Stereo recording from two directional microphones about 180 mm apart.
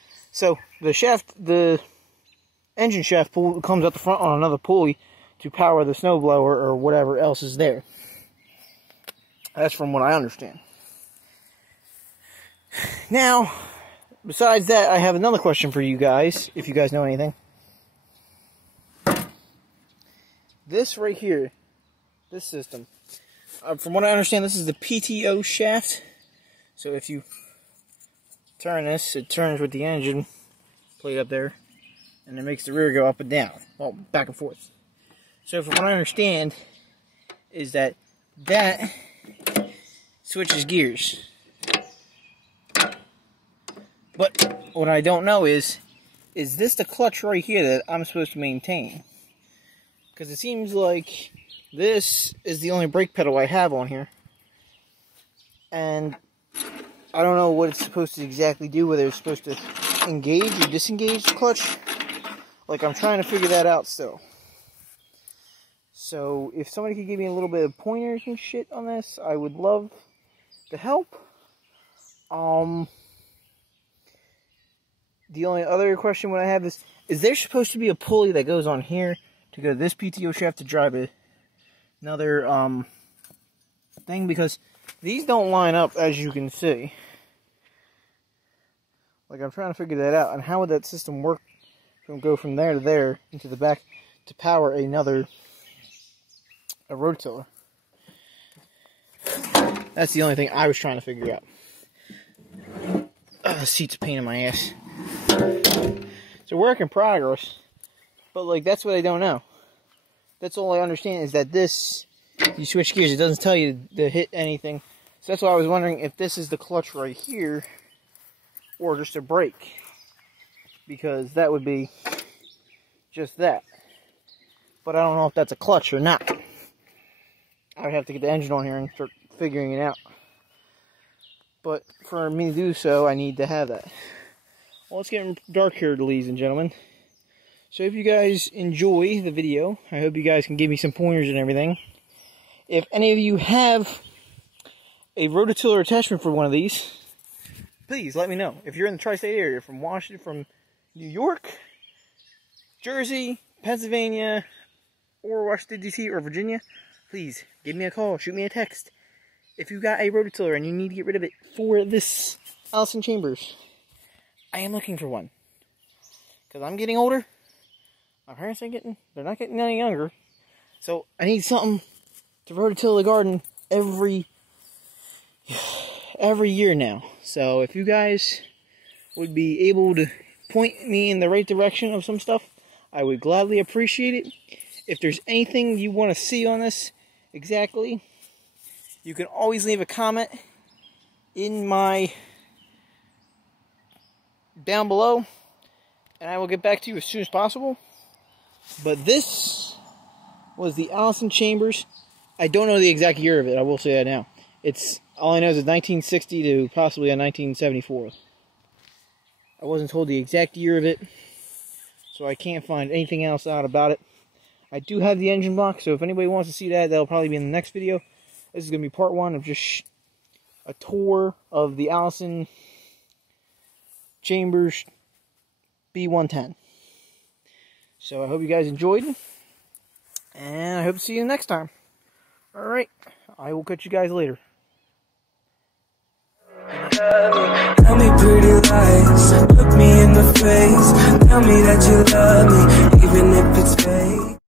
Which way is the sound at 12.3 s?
15° right (ahead or behind).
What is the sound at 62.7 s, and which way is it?
Speech, 20° right (ahead or behind).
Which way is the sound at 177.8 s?
55° right (ahead or behind).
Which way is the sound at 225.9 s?
50° right (ahead or behind).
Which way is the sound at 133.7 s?
15° right (ahead or behind).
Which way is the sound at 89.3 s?
20° right (ahead or behind).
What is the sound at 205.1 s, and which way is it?
Speech, 30° right (ahead or behind).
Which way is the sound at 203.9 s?
30° right (ahead or behind).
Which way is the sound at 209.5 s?
20° right (ahead or behind).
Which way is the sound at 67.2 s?
35° right (ahead or behind).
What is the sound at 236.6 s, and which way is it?
Music, centre (ahead or behind).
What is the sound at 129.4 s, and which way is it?
Speech, 10° right (ahead or behind).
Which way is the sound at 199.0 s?
30° right (ahead or behind).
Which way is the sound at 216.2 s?
30° right (ahead or behind).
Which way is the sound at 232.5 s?
5° left (ahead or behind).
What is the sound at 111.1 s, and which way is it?
Speech, 15° right (ahead or behind).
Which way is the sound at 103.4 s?
40° right (ahead or behind).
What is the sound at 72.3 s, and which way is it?
Speech, 20° right (ahead or behind).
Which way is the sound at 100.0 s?
35° right (ahead or behind).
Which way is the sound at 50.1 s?
15° right (ahead or behind).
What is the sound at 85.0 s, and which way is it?
Speech, 15° right (ahead or behind).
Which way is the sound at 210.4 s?
35° right (ahead or behind).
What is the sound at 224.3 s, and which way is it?
Speech, 35° right (ahead or behind).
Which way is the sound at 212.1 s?
45° right (ahead or behind).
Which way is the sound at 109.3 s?
25° right (ahead or behind).